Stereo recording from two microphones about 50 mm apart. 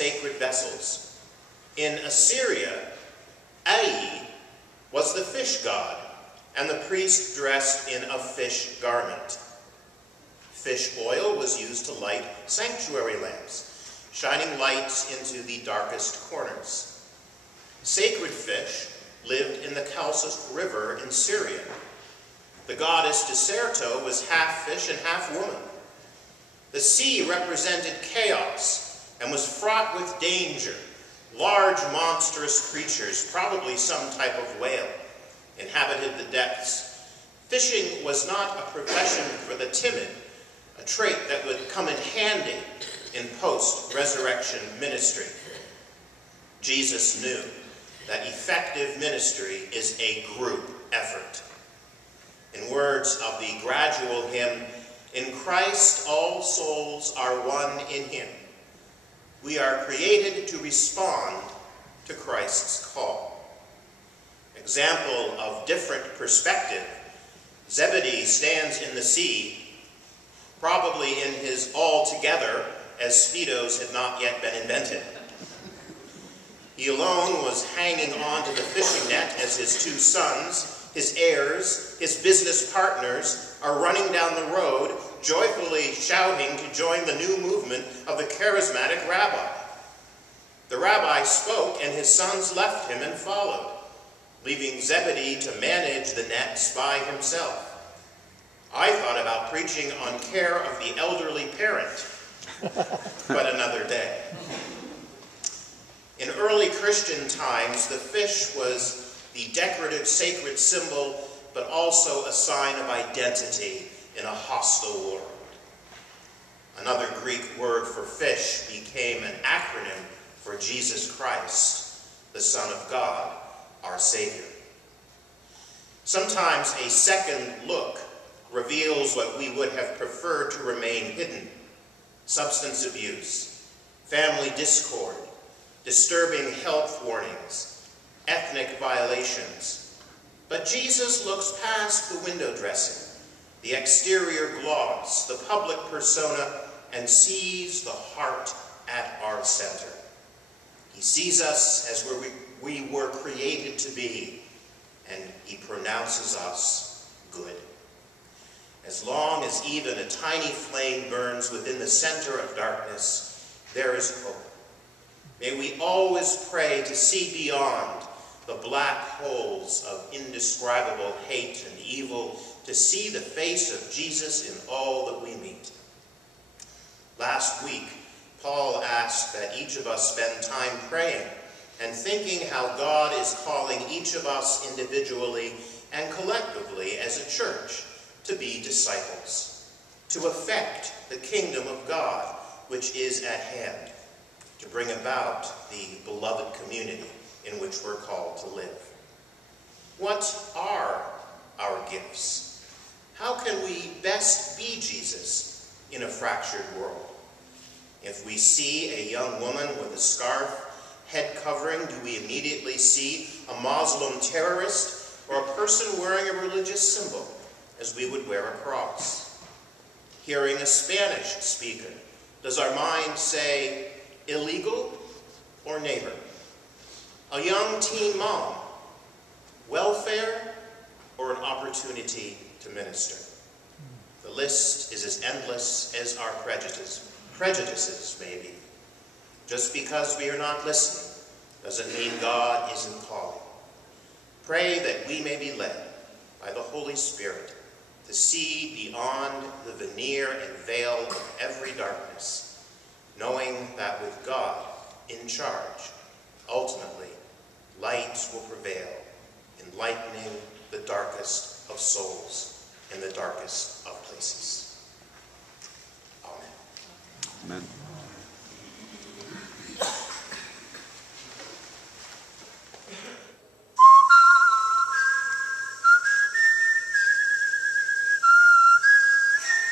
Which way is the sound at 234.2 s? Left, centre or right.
Centre.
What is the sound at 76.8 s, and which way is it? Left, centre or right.
A man's voice, centre.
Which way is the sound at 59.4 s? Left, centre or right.
Centre.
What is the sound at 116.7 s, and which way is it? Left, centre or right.
A man's voice, centre.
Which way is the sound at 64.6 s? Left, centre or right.
Centre.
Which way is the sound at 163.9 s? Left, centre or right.
Centre.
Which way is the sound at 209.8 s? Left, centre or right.
Centre.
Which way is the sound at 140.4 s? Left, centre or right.
Centre.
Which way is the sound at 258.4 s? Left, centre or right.
Centre.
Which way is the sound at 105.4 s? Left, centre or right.
Centre.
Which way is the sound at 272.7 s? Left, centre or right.
Centre.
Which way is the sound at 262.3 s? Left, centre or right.
Centre.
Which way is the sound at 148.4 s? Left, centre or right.
Centre.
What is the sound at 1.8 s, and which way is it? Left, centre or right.
A man's voice, centre.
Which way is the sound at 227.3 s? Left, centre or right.
Centre.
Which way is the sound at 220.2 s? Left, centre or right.
Centre.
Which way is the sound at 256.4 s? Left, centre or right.
Centre.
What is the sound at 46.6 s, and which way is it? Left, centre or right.
A man's voice, centre.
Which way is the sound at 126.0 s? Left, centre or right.
Centre.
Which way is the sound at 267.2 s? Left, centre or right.
Centre.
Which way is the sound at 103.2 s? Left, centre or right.
Centre.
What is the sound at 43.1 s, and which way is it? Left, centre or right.
A man's voice, centre.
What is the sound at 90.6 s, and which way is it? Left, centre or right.
A man's voice, centre.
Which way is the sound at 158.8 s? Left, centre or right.
Centre.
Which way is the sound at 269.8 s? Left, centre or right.
Left.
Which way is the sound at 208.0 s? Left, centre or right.
Centre.